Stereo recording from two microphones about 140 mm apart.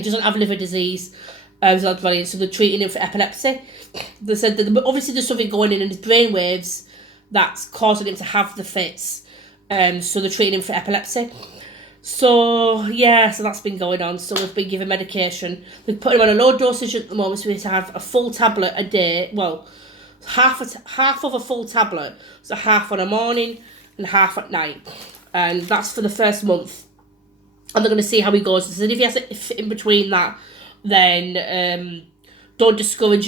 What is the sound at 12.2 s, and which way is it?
Speech, 40° right (ahead or behind).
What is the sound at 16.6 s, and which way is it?
Speech, 40° right (ahead or behind).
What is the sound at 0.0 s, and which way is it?
Speech, 40° right (ahead or behind).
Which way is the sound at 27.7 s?
35° right (ahead or behind).